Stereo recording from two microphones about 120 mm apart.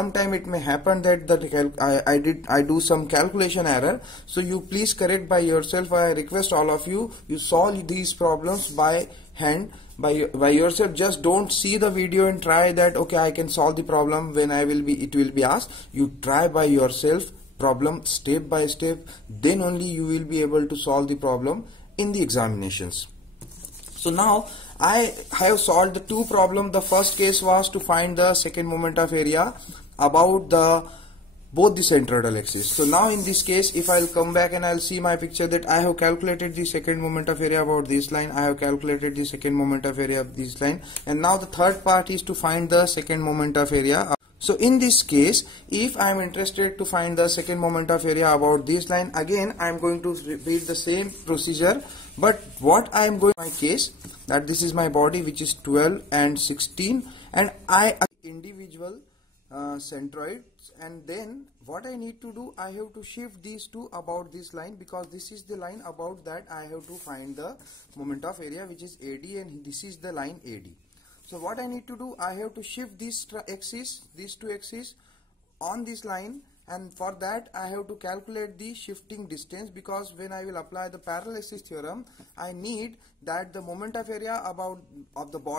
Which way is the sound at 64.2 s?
30° left (ahead or behind).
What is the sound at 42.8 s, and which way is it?
Speech, 40° left (ahead or behind).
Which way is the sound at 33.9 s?
35° left (ahead or behind).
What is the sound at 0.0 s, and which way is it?
A man's voice, 30° left (ahead or behind).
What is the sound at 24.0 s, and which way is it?
Speech, 60° left (ahead or behind).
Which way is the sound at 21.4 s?
40° left (ahead or behind).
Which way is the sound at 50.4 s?
35° left (ahead or behind).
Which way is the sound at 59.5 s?
30° left (ahead or behind).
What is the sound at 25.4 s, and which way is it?
Speech, 55° left (ahead or behind).